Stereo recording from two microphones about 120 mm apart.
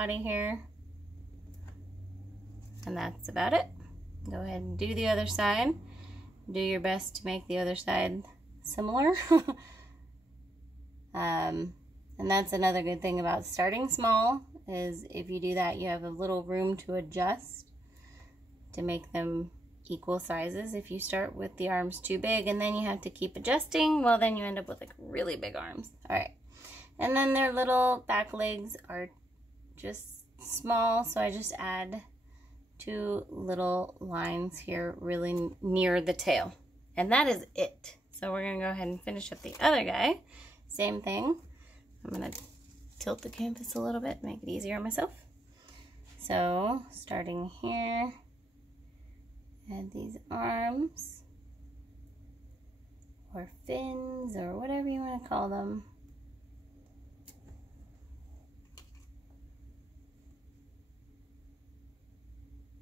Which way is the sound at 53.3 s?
45° right (ahead or behind).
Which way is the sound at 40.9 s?
30° right (ahead or behind).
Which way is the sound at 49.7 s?
45° right (ahead or behind).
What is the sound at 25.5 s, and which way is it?
Speech, 10° right (ahead or behind).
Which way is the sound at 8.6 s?
35° right (ahead or behind).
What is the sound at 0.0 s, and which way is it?
Speech, 15° right (ahead or behind).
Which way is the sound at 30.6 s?
20° right (ahead or behind).